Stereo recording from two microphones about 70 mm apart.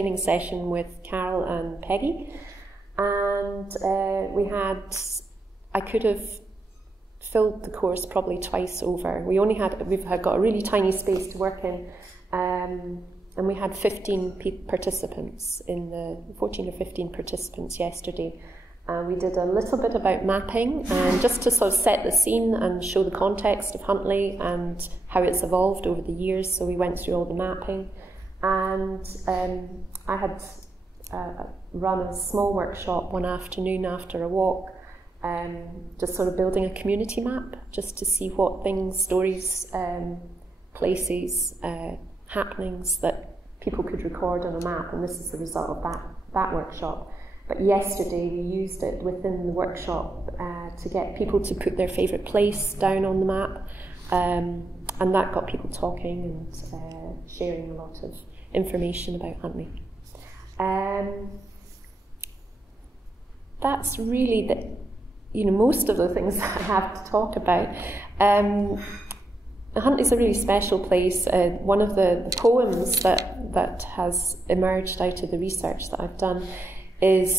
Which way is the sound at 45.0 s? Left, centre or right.
Right.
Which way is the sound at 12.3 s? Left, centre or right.
Right.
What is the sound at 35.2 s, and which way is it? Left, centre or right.
A woman's voice, right.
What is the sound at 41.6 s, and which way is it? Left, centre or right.
A woman's voice, centre.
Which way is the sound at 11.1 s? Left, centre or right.
Right.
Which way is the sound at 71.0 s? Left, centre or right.
Right.